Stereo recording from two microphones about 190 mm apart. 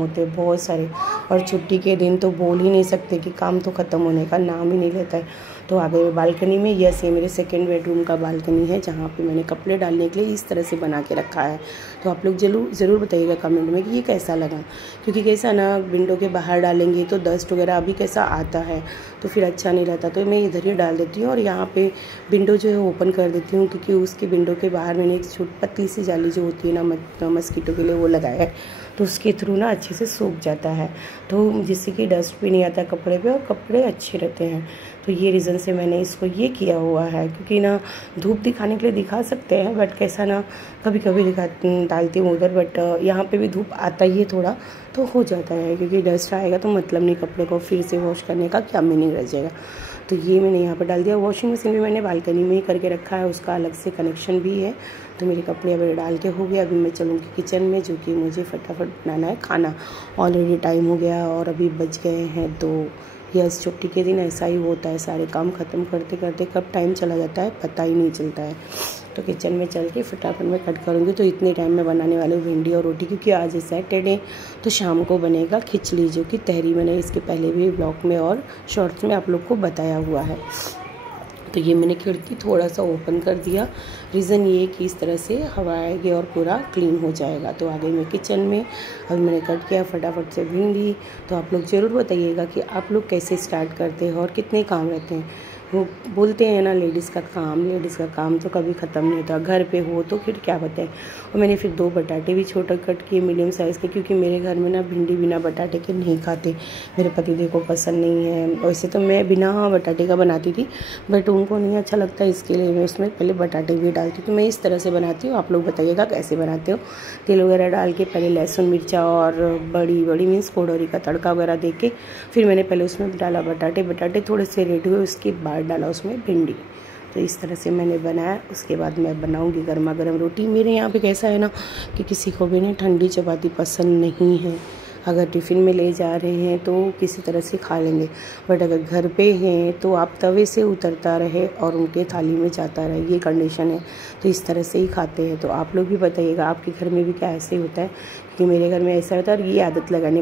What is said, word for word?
होते बहुत सारे, और छुट्टी के दिन तो बोल ही नहीं सकते कि काम तो ख़त्म होने का नाम ही नहीं लेता है। तो आ गए बालकनी में। यस, ये मेरे सेकंड बेडरूम का बालकनी है जहाँ पे मैंने कपड़े डालने के लिए इस तरह से बना के रखा है। तो आप लोग जरूर ज़रूर बताइएगा कमेंट में कि ये कैसा लगा, क्योंकि कैसा ना विंडो के बाहर डालेंगे तो डस्ट वगैरह अभी कैसा आता है तो फिर अच्छा नहीं रहता। तो मैं इधर ही डाल देती हूँ और यहाँ पे विंडो जो है ओपन कर देती हूँ, क्योंकि उसके विंडो के बाहर मैंने एक छोटी पतली सी जाली जो होती है ना मस्कीटो के लिए वो लगाया है, तो उसके थ्रू ना अच्छे से सूख जाता है, तो जिससे कि डस्ट भी नहीं आता कपड़े पे और कपड़े अच्छे रहते हैं। तो ये रीज़न से मैंने इसको ये किया हुआ है, क्योंकि ना धूप दिखाने के लिए दिखा सकते हैं बट कैसा ना कभी कभी दिखा डालती हूँ उधर, बट यहाँ पे भी धूप आता ही है थोड़ा तो हो जाता है, क्योंकि डस्ट आएगा तो मतलब नहीं कपड़े को फिर से वॉश करने का क्या मीनिंग रह जाएगा। तो ये मैंने यहाँ पर डाल दिया। वॉशिंग मशीन भी मैंने बालकनी में ही करके रखा है, उसका अलग से कनेक्शन भी है। तो मेरे कपड़े अब डाल के हो गया। अभी मैं चलूँगी किचन में, जो कि मुझे फटाफट बनाना है खाना। ऑलरेडी टाइम हो गया और अभी बज गए हैं दो। यस, छुट्टी के दिन ऐसा ही होता है, सारे काम ख़त्म करते करते कब टाइम चला जाता है पता ही नहीं चलता है। तो किचन में चल के फटाफट मैं कट करूँगी। तो इतने टाइम में बनाने वाले भिंडी और रोटी, क्योंकि आज सैटरडे तो शाम को बनेगा खिचड़ी, जो कि तहरी मैंने इसके पहले भी ब्लॉग में और शॉर्ट्स में आप लोग को बताया हुआ है। तो ये मैंने खिड़की थोड़ा सा ओपन कर दिया, रीज़न ये कि इस तरह से हवा आएगी और पूरा क्लीन हो जाएगा। तो आ गई मैं किचन में। अब मैंने कट किया फटाफट से भिंडी। तो आप लोग ज़रूर बताइएगा कि आप लोग कैसे स्टार्ट करते हैं और कितने काम रहते हैं। वो बोलते हैं ना लेडीज़ का काम लेडीज़ का काम तो कभी ख़त्म नहीं होता, घर पे हो तो फिर क्या बताएं। और मैंने फिर दो बटाटे भी छोटा कट किए मीडियम साइज़ के, क्योंकि मेरे घर में ना भिंडी बिना बटाटे के नहीं खाते, मेरे पतिदेव को पसंद नहीं है। वैसे तो मैं बिना बटाटे का बनाती थी बट उनको नहीं अच्छा लगता, इसके लिए मैं उसमें पहले बटाटे भी डालती। तो मैं इस तरह से बनाती हूँ, आप लोग बताइएगा कैसे बनाते हो। तेल वगैरह डाल के पहले लहसुन मिर्चा और बड़ी बड़ी मीन्स कोडोरी का तड़का वगैरह दे के फिर मैंने पहले उसमें डाला बटाटे। बटाटे थोड़े से रेडी हुए, उसके बाद डाला उसमें भिंडी। तो इस तरह से मैंने बनाया। उसके बाद मैं बनाऊंगी गर्मा गर्म रोटी। मेरे यहाँ पे कैसा है ना कि किसी को भी ना ठंडी चपाती पसंद नहीं है, अगर टिफ़िन में ले जा रहे हैं तो किसी तरह से खा लेंगे, बट अगर घर पे हैं तो आप तवे से उतरता रहे और उनके थाली में जाता रहे, ये कंडीशन है। तो इस तरह से ही खाते हैं। तो आप लोग भी बताइएगा आपके घर में भी क्या ऐसे ही होता है, कि मेरे घर में ऐसा होता है और ये आदत लगाने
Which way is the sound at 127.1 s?
10° right (ahead or behind).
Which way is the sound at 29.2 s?
5° right (ahead or behind).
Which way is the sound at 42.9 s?
10° right (ahead or behind).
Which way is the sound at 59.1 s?
15° right (ahead or behind).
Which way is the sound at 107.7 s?
10° right (ahead or behind).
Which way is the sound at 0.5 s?
15° right (ahead or behind).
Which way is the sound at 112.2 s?
20° right (ahead or behind).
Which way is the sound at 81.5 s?
30° right (ahead or behind).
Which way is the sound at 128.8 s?
10° right (ahead or behind).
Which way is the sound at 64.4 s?
15° right (ahead or behind).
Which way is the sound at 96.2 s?
15° right (ahead or behind).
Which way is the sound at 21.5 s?
20° right (ahead or behind).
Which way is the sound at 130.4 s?
25° right (ahead or behind).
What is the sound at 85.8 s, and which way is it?
A woman's voice, 25° right (ahead or behind).